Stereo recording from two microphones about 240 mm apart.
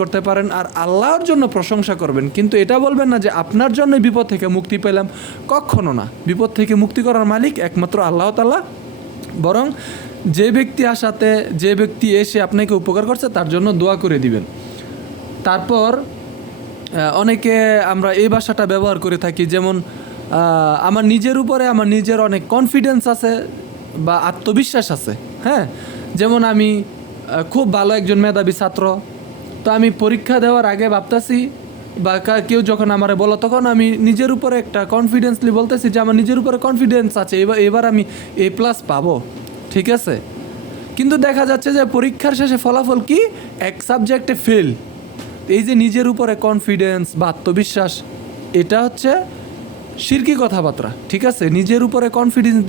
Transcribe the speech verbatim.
করতে পারেন আর আল্লাহর জন্য প্রশংসা করবেন, কিন্তু এটা বলবেন না যে আপনার জন্য বিপদ থেকে মুক্তি পেলাম, কখনো না। বিপদ থেকে মুক্তি করার মালিক একমাত্র আল্লাহ তাআলা। বরং যে ব্যক্তি আসাতে যে ব্যক্তি এসে আপনাকে উপকার করছে তার জন্য দোয়া করে দিবেন। তারপর অনেকে আমরা এই ভাষাটা ব্যবহার করে থাকি, যেমন আমার নিজের উপরে আমার নিজের অনেক কনফিডেন্স আছে বা আত্মবিশ্বাস আছে, হ্যাঁ, যেমন আমি খুব ভালো একজন মেধাবী ছাত্র, তো আমি পরীক্ষা দেওয়ার আগে ভাবতেছি বা কেউ যখন আমারে বলো তখন আমি নিজের উপরে একটা কনফিডেন্সলি বলতেছি যে আমার নিজের উপরে কনফিডেন্স আছে, এবার এবার আমি এ প্লাস পাবো, ঠিক আছে। কিন্তু দেখা যাচ্ছে যে পরীক্ষার শেষে ফলাফল কি, এক সাবজেক্টে ফেল। এই যে নিজের উপরে কনফিডেন্স বা আত্মবিশ্বাস, এটা হচ্ছে শিরকি কথাবার্তা, ঠিক আছে। নিজের উপরে কনফিডেন্স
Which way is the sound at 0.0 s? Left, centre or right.
Right.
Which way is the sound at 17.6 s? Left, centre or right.
Right.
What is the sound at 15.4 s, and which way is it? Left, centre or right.
Speech, right.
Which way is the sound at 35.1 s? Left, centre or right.
Right.